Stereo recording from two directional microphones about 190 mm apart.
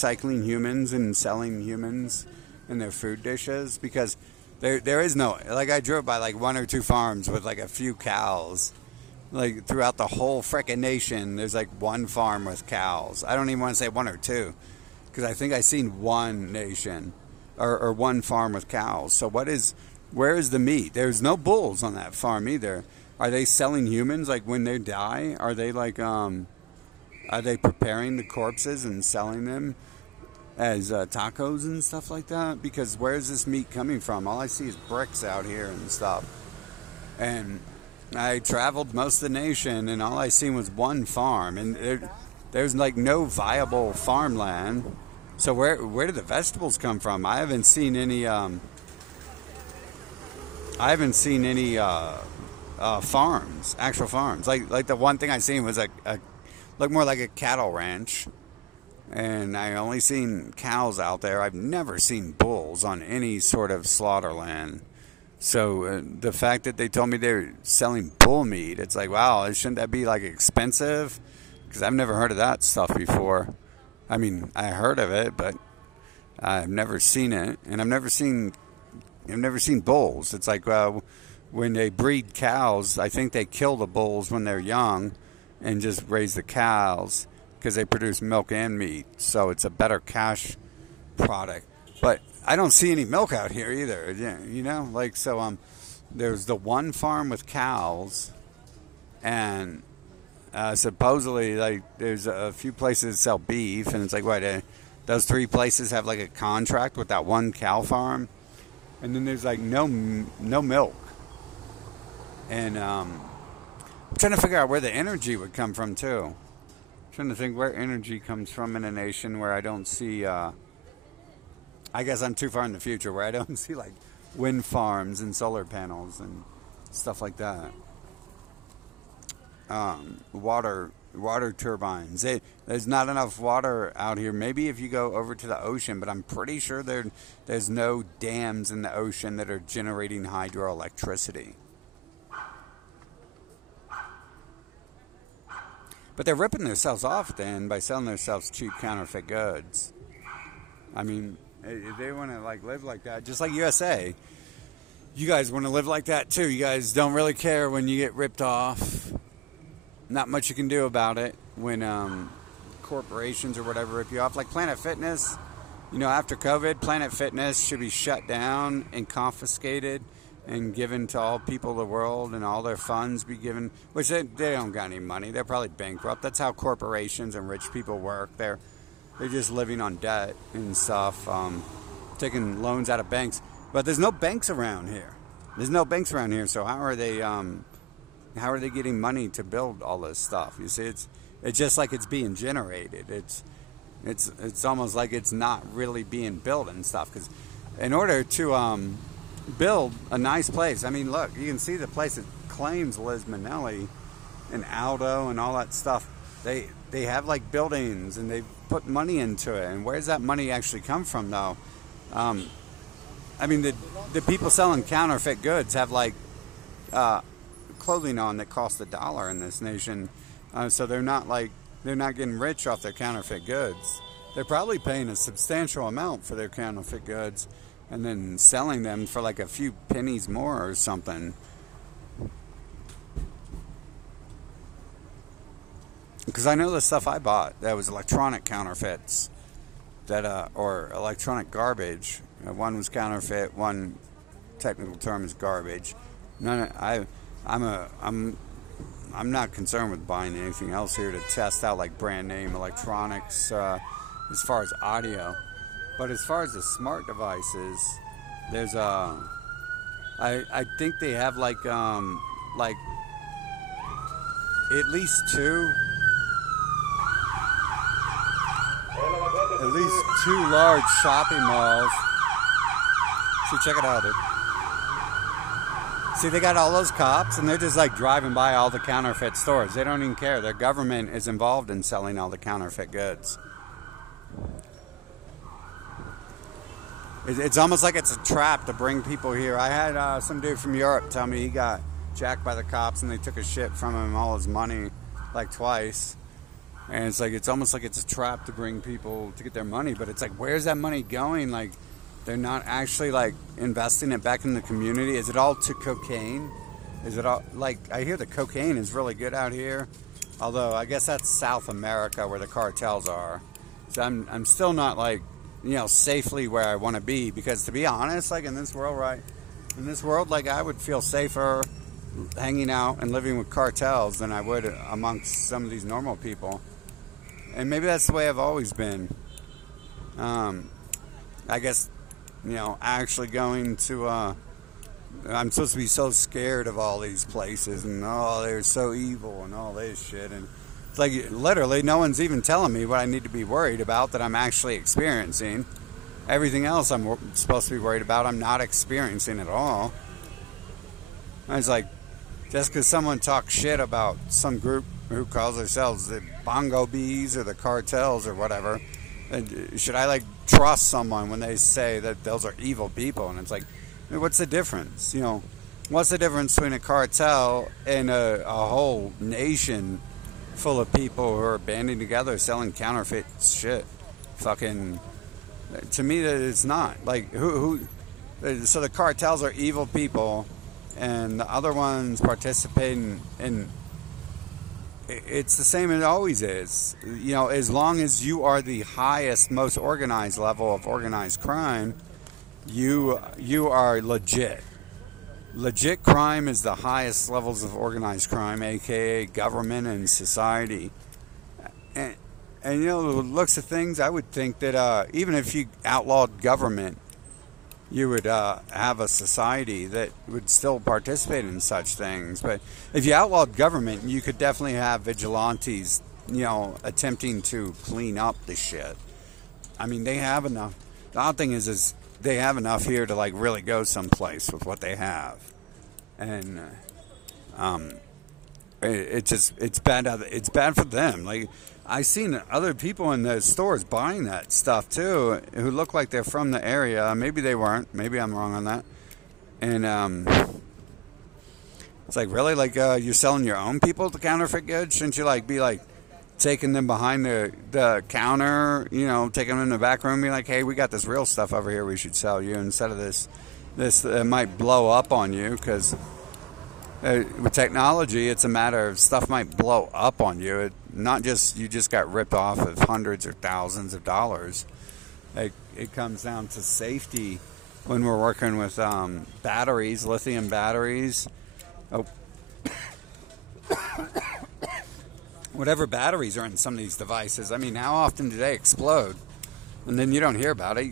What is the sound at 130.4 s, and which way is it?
Speech, 25° right (ahead or behind).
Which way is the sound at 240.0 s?
35° right (ahead or behind).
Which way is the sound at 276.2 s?
30° right (ahead or behind).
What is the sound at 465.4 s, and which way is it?
Speech, 35° right (ahead or behind).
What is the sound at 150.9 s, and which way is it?
A man's voice, 30° right (ahead or behind).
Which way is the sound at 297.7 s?
30° right (ahead or behind).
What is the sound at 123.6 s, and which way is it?
Speech, 10° right (ahead or behind).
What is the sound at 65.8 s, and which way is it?
Speech, 45° right (ahead or behind).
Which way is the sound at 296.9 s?
35° right (ahead or behind).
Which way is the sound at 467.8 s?
55° right (ahead or behind).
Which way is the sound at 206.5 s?
15° right (ahead or behind).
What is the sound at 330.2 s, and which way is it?
Speech, 35° right (ahead or behind).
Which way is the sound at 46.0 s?
30° right (ahead or behind).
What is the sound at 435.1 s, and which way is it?
Speech, 40° right (ahead or behind).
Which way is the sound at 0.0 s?
35° right (ahead or behind).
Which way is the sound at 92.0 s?
40° right (ahead or behind).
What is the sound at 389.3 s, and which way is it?
Speech, 40° right (ahead or behind).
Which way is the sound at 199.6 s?
25° right (ahead or behind).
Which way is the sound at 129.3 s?
25° right (ahead or behind).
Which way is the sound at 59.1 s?
40° right (ahead or behind).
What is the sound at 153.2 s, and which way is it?
Speech, 35° right (ahead or behind).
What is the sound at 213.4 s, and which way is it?
A man's voice, 30° right (ahead or behind).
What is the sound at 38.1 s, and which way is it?
Speech, 25° right (ahead or behind).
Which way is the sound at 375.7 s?
35° right (ahead or behind).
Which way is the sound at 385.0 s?
30° right (ahead or behind).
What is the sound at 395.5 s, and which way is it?
Speech, 40° right (ahead or behind).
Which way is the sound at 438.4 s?
60° right (ahead or behind).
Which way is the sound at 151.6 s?
10° right (ahead or behind).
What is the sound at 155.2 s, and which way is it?
Speech, 40° right (ahead or behind).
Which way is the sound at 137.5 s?
30° right (ahead or behind).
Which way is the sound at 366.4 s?
40° right (ahead or behind).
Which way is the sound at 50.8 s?
35° right (ahead or behind).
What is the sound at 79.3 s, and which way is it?
Speech, 45° right (ahead or behind).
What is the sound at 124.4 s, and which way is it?
Speech, 30° right (ahead or behind).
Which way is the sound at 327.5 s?
30° right (ahead or behind).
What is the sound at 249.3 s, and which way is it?
Speech, 35° right (ahead or behind).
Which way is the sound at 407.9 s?
40° right (ahead or behind).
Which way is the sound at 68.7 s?
45° right (ahead or behind).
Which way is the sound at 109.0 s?
30° right (ahead or behind).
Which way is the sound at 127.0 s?
20° right (ahead or behind).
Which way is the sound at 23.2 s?
35° right (ahead or behind).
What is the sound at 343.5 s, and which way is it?
Speech, 35° right (ahead or behind).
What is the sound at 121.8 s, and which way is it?
Speech, 30° right (ahead or behind).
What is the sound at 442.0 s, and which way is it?
Speech, 40° right (ahead or behind).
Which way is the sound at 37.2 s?
40° right (ahead or behind).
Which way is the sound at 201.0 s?
10° right (ahead or behind).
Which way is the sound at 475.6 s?
35° right (ahead or behind).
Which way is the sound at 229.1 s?
25° right (ahead or behind).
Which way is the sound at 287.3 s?
35° right (ahead or behind).